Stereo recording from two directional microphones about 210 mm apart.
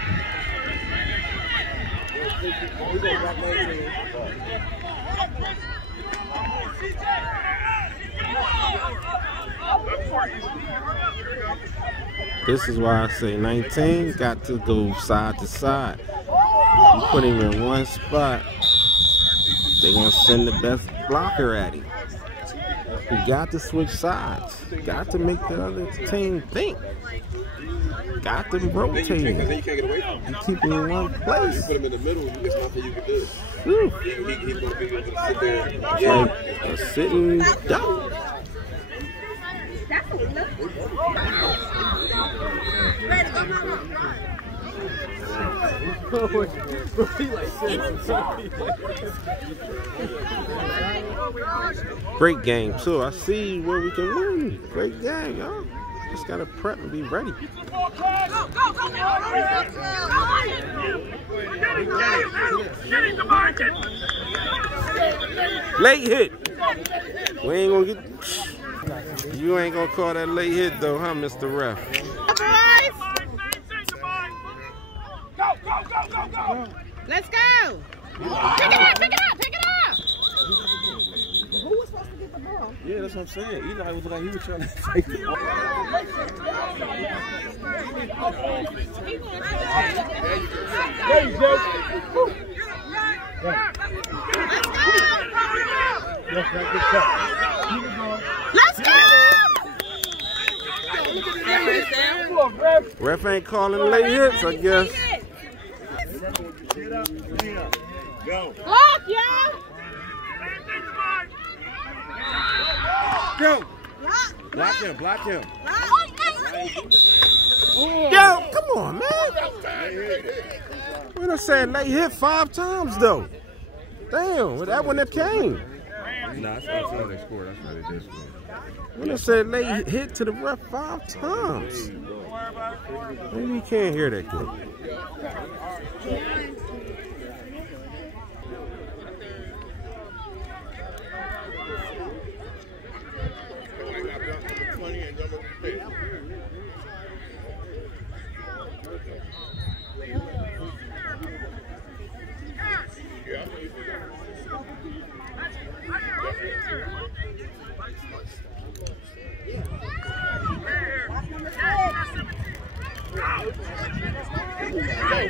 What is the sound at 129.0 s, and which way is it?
A man's voice, 5° right (ahead or behind).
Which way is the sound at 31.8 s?
40° left (ahead or behind).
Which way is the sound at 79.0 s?
50° right (ahead or behind).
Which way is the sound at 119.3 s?
50° right (ahead or behind).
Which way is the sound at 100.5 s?
50° right (ahead or behind).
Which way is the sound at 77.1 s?
55° right (ahead or behind).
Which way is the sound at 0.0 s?
55° right (ahead or behind).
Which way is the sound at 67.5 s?
10° right (ahead or behind).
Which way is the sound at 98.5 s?
65° left (ahead or behind).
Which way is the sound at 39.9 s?
50° left (ahead or behind).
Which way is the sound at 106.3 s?
25° left (ahead or behind).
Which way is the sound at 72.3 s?
60° right (ahead or behind).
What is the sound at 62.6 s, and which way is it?
Speech, 70° right (ahead or behind).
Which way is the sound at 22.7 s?
45° right (ahead or behind).